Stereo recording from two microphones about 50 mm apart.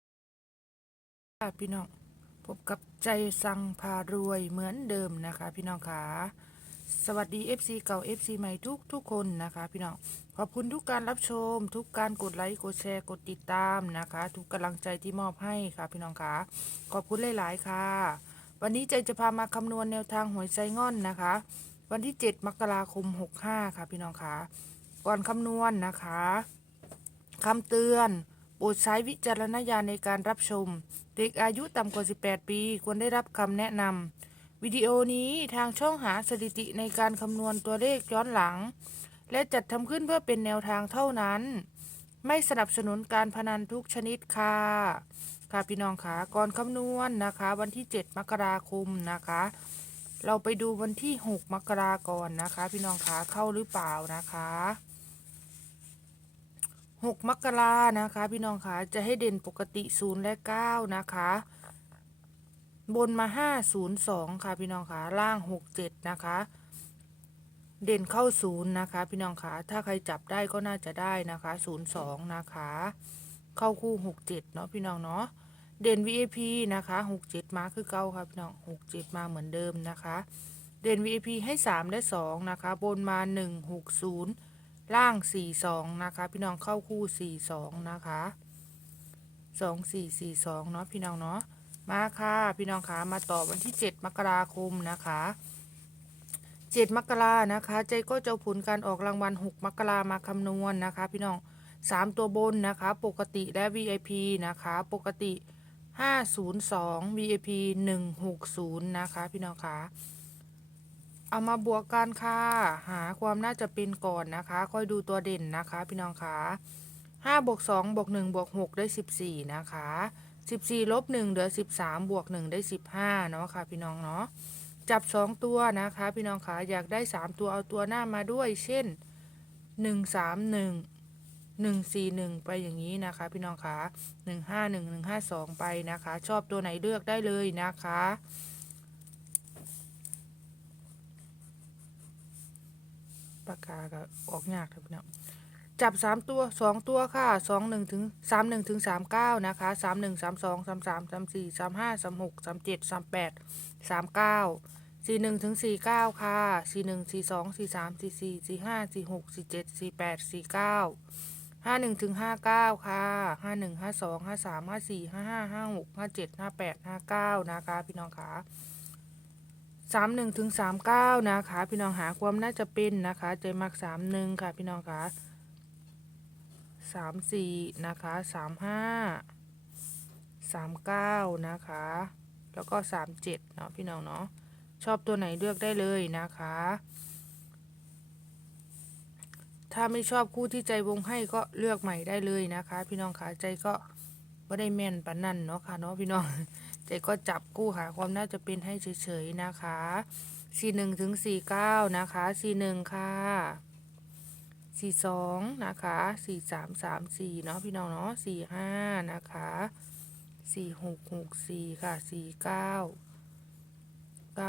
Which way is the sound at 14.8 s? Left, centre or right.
Left.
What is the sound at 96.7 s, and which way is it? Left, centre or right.
A woman's voice, left.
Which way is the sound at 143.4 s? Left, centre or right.
Centre.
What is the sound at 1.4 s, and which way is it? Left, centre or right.
A woman's voice, left.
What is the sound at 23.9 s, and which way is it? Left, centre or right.
A woman's voice, left.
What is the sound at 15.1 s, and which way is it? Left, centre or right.
A woman's voice, left.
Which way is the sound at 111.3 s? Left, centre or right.
Centre.